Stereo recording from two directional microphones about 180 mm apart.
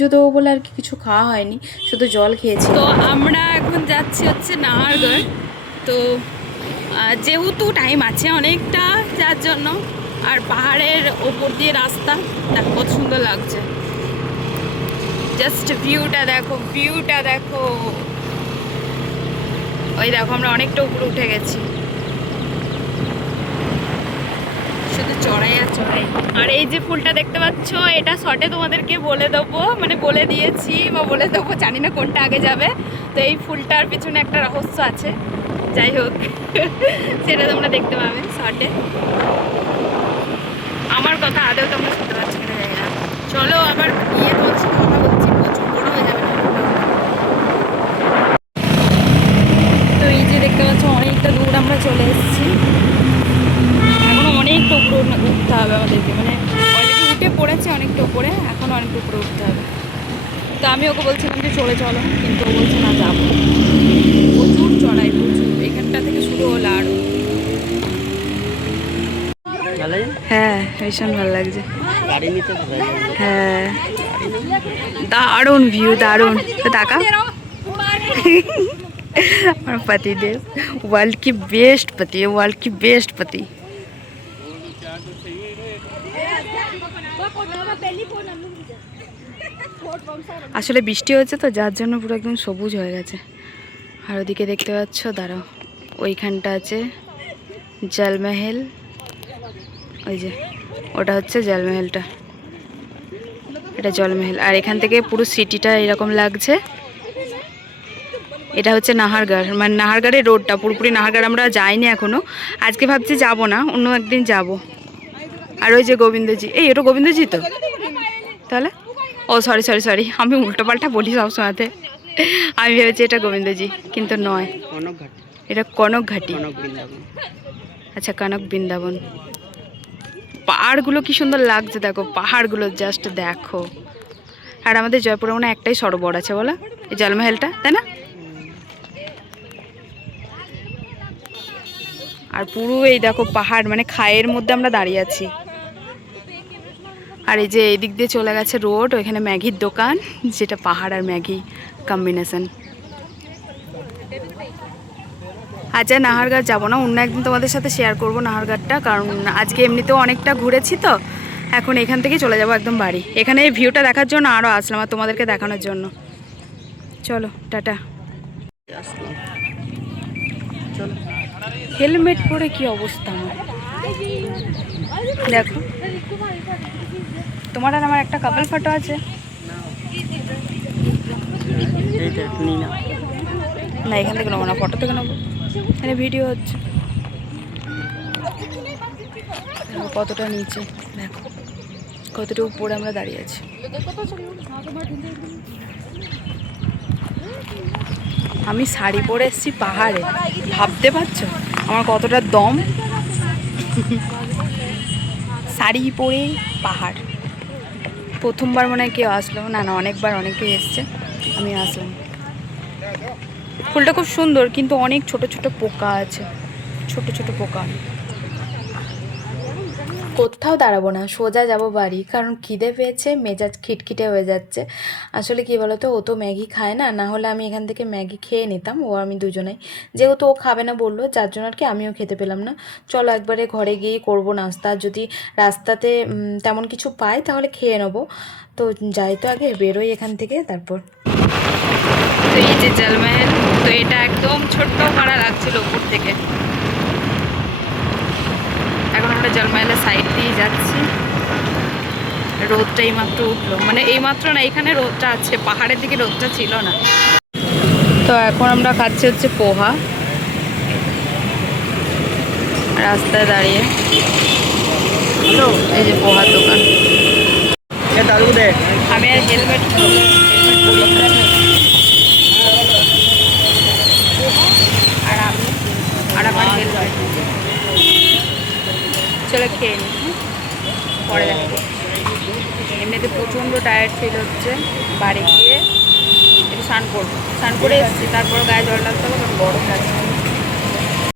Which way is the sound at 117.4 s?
15° left (ahead or behind).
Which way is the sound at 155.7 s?
Centre (ahead or behind).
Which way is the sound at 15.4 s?
10° right (ahead or behind).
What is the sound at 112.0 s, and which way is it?
Speech, centre (ahead or behind).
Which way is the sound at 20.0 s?
Centre (ahead or behind).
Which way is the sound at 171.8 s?
5° left (ahead or behind).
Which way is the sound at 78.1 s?
10° right (ahead or behind).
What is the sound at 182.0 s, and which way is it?
Speech, 10° right (ahead or behind).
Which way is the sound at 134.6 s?
5° right (ahead or behind).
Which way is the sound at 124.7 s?
75° right (ahead or behind).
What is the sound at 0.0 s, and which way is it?
Speech, 50° left (ahead or behind).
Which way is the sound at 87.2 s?
55° left (ahead or behind).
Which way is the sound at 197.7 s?
10° left (ahead or behind).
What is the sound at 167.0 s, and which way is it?
Speech, 10° left (ahead or behind).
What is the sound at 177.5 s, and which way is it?
Speech, centre (ahead or behind).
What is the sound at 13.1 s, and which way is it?
Speech, 20° left (ahead or behind).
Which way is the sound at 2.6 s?
30° left (ahead or behind).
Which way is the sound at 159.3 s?
10° right (ahead or behind).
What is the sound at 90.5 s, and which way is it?
Speech, centre (ahead or behind).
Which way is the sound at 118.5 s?
10° right (ahead or behind).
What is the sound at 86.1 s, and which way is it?
Vehicle, 50° left (ahead or behind).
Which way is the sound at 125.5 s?
10° right (ahead or behind).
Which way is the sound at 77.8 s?
30° right (ahead or behind).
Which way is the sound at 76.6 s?
10° right (ahead or behind).